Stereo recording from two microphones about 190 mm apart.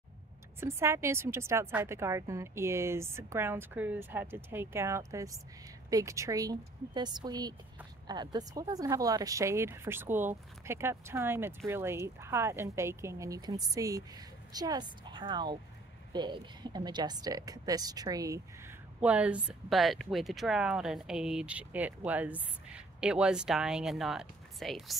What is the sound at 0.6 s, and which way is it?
A woman's voice, 15° right (ahead or behind).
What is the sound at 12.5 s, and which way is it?
A woman's voice, 15° right (ahead or behind).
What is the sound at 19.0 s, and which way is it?
Speech, 5° right (ahead or behind).